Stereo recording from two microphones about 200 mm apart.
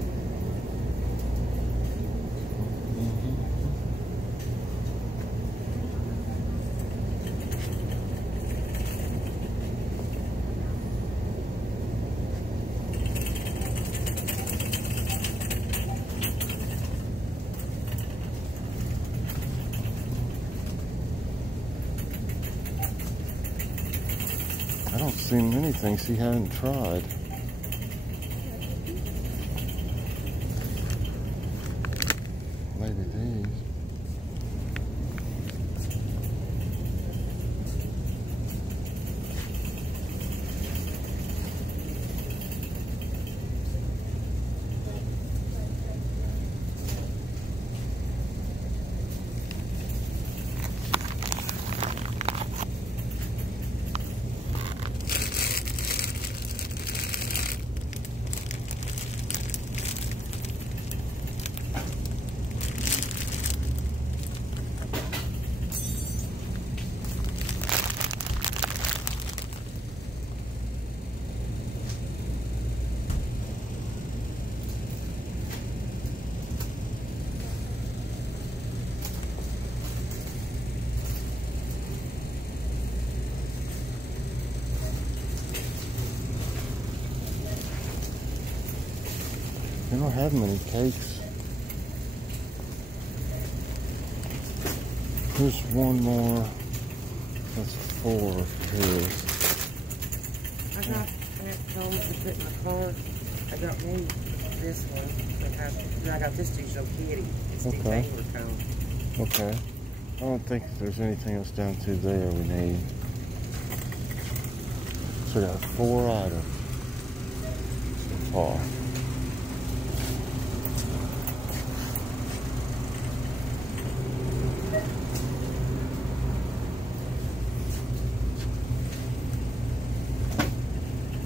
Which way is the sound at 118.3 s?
Centre (ahead or behind).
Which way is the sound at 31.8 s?
10° left (ahead or behind).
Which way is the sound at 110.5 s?
5° left (ahead or behind).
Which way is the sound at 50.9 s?
30° right (ahead or behind).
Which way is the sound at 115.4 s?
15° right (ahead or behind).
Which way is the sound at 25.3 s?
5° right (ahead or behind).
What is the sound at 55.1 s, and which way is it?
Crushing, 50° left (ahead or behind).